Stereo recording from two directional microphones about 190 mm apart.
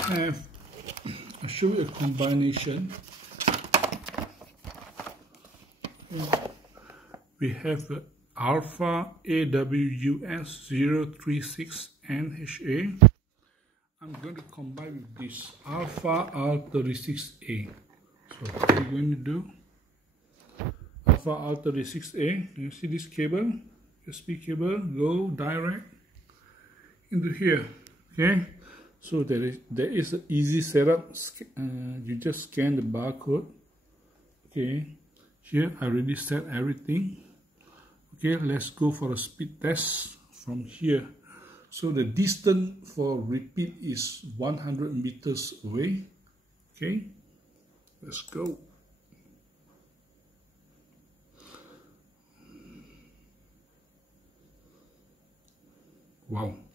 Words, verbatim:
And I'll show you a combination. We have the Alpha A W U S zero three six N H A. I'm going to combine with this Alpha R thirty-six A. So what we're going to do, Alpha R thirty-six A, you see this cable, U S B cable, go direct into here. Okay, so there is there is an easy setup. Uh, you just scan the barcode. Okay, here I already set everything. Okay, let's go for a speed test from here. So the distance for repeat is one hundred meters away. Okay, let's go. Wow,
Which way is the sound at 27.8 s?
15° right (ahead or behind).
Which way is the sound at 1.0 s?
30° right (ahead or behind).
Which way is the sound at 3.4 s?
35° right (ahead or behind).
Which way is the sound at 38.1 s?
10° right (ahead or behind).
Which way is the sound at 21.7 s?
40° left (ahead or behind).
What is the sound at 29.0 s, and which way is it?
Speech, 10° right (ahead or behind).